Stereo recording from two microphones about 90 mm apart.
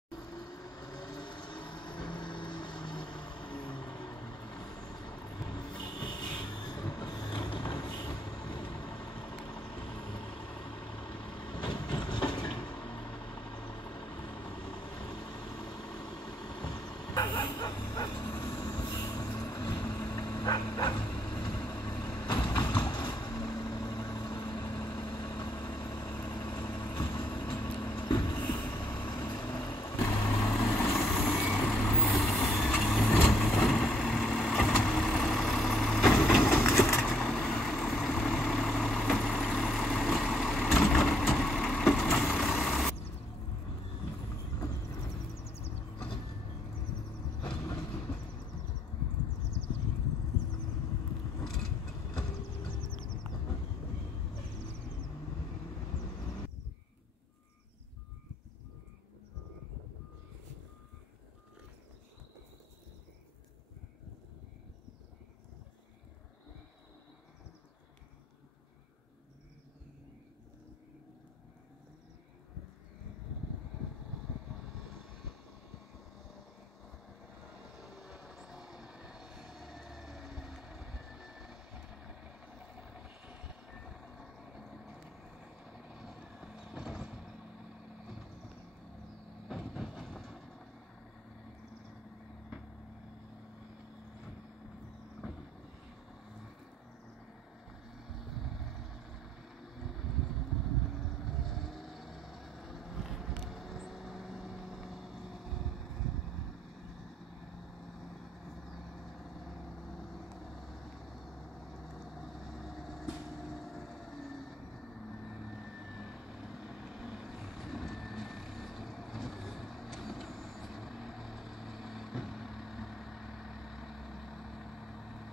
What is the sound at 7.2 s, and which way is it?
Vehicle, 60° left (ahead or behind).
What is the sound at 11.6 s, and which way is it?
Train, 55° left (ahead or behind).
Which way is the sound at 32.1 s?
5° left (ahead or behind).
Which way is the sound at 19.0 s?
45° left (ahead or behind).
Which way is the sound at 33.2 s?
Centre (ahead or behind).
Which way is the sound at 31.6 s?
20° left (ahead or behind).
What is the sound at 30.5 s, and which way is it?
Vehicle, 35° left (ahead or behind).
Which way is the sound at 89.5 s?
Centre (ahead or behind).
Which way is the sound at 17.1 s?
55° left (ahead or behind).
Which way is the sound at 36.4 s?
20° left (ahead or behind).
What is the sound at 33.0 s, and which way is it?
Vehicle, 20° left (ahead or behind).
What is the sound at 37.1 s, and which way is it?
Vehicle, 10° left (ahead or behind).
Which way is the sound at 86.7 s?
5° right (ahead or behind).